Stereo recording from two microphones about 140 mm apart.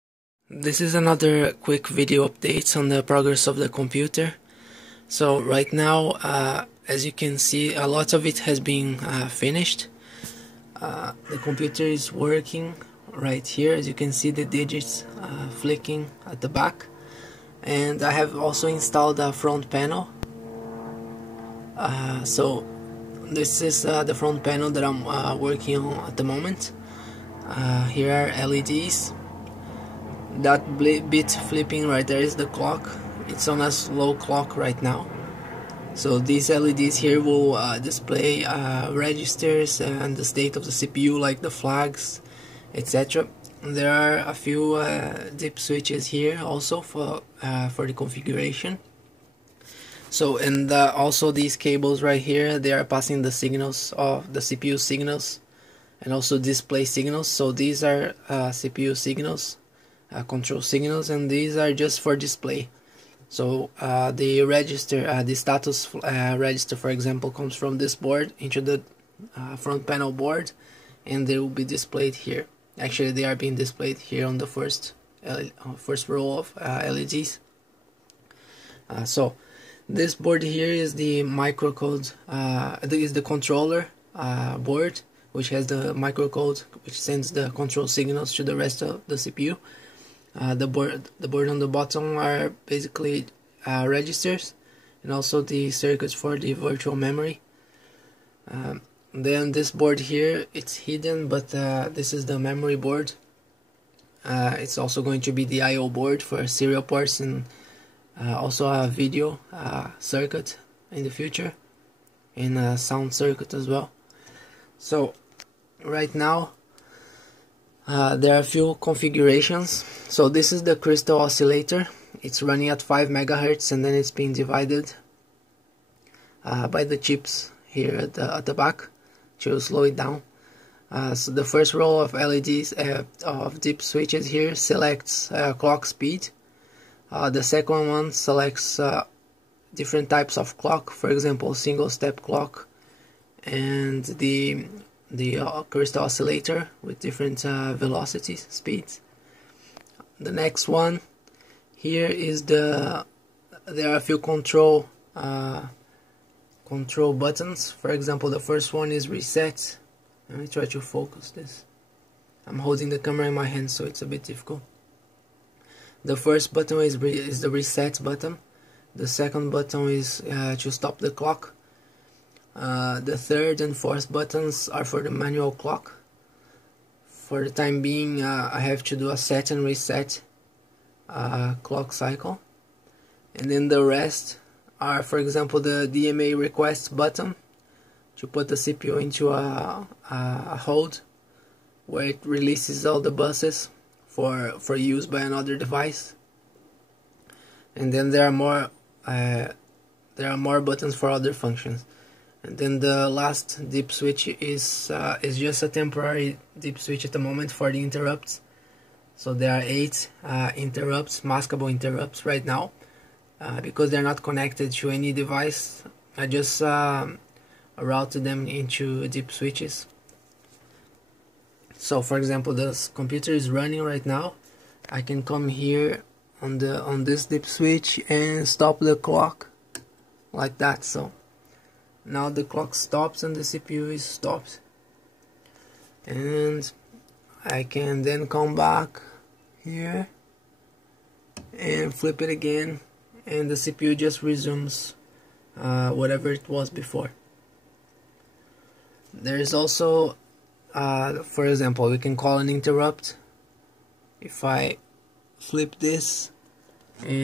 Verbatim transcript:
This is another quick video update on the progress of the computer. So right now, uh, as you can see, a lot of it has been uh, finished. Uh, the computer is working right here, as you can see the digits uh, flicking at the back. And I have also installed a front panel. Uh, so this is uh, the front panel that I'm uh, working on at the moment. Uh, here are L E Ds. That bit flipping right there is the clock. It's on a slow clock right now. So these L E Ds here will uh, display uh, registers and the state of the C P U, like the flags, et cetera. There are a few uh, dip switches here also for uh, for the configuration. So and uh, also these cables right here, they are passing the signals of the C P U signals and also display signals. So these are uh, C P U signals. Uh, control signals, and these are just for display. So uh, the register, uh, the status uh, register, for example, comes from this board into the uh, front panel board, and they will be displayed here. Actually, they are being displayed here on the first uh, first row of uh, L E Ds. Uh, so this board here is the microcode. Uh, is the controller uh, board, which has the microcode, which sends the control signals to the rest of the C P U. Uh, the board, the board on the bottom are basically uh, registers, and also the circuits for the virtual memory. Um, then this board here, it's hidden, but uh, this is the memory board. Uh, it's also going to be the I O board for serial ports, and uh, also a video uh, circuit in the future, and a sound circuit as well. So right now, Uh, there are a few configurations. So this is the crystal oscillator. It's running at five megahertz, and then it's being divided uh, by the chips here at the, at the back to slow it down. Uh, so the first row of L E Ds uh, of dip switches here selects uh, clock speed. Uh, the second one selects uh, different types of clock, for example, single step clock, and the the uh, crystal oscillator with different uh, velocities, speeds. The next one here is the, there are a few control uh, control buttons. For example, the first one is reset. Let me try to focus this. I'm holding the camera in my hand, so it's a bit difficult. The first button is, re is the reset button. The second button is uh, to stop the clock. Uh, the third and fourth buttons are for the manual clock. For the time being, uh, I have to do a set and reset uh, clock cycle, and then the rest are, for example, the D M A request button to put the C P U into a, a hold, where it releases all the buses for for use by another device. And then there are more uh, there are more buttons for other functions. And then the last dip switch is uh, is just a temporary dip switch at the moment for the interrupts. So there are eight uh, interrupts, maskable interrupts right now, uh, because they're not connected to any device. I just uh, routed them into dip switches. So, for example, this computer is running right now. I can come here on the on this dip switch and stop the clock like that. So now the clock stops and the C P U is stopped, and I can then come back here and flip it again, and the C P U just resumes uh, whatever it was before. There's also, uh, for example, we can call an interrupt. If I flip this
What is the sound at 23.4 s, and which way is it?
Speech, centre (ahead or behind).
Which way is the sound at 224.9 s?
20° left (ahead or behind).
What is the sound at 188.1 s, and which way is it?
Speech, 20° left (ahead or behind).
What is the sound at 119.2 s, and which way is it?
Speech, 20° left (ahead or behind).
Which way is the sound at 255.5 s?
55° left (ahead or behind).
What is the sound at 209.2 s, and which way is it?
Speech, centre (ahead or behind).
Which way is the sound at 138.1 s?
20° left (ahead or behind).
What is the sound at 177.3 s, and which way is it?
Speech, 15° left (ahead or behind).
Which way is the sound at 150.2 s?
20° left (ahead or behind).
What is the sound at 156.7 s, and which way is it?
Speech, 20° left (ahead or behind).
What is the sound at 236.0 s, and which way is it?
Speech, 20° left (ahead or behind).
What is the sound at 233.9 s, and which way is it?
Speech, 5° left (ahead or behind).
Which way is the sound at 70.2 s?
Centre (ahead or behind).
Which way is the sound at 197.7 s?
20° left (ahead or behind).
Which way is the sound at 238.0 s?
20° left (ahead or behind).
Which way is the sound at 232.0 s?
20° left (ahead or behind).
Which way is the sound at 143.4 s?
Centre (ahead or behind).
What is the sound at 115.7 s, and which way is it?
Speech, 20° left (ahead or behind).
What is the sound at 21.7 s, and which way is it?
Speech, centre (ahead or behind).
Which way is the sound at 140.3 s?
20° left (ahead or behind).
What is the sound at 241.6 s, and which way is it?
Speech, 20° left (ahead or behind).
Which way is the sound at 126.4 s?
20° left (ahead or behind).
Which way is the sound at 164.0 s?
20° left (ahead or behind).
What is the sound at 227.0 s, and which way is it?
Speech, 25° left (ahead or behind).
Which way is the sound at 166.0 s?
20° left (ahead or behind).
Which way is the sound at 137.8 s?
5° left (ahead or behind).